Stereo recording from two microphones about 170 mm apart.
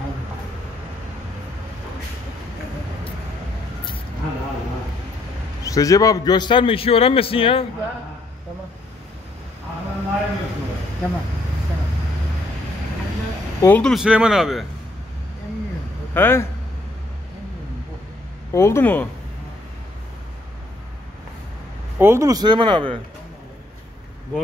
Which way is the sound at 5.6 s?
20° left (ahead or behind).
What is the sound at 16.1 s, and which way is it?
Speech, 15° left (ahead or behind).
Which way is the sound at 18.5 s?
15° left (ahead or behind).